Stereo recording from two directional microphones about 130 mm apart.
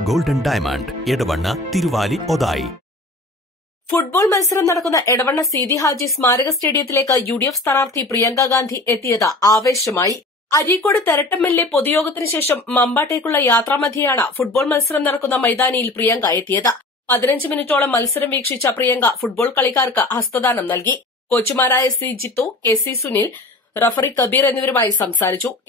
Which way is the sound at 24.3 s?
20° left (ahead or behind).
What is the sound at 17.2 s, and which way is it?
Speech, 10° left (ahead or behind).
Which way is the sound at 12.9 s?
20° left (ahead or behind).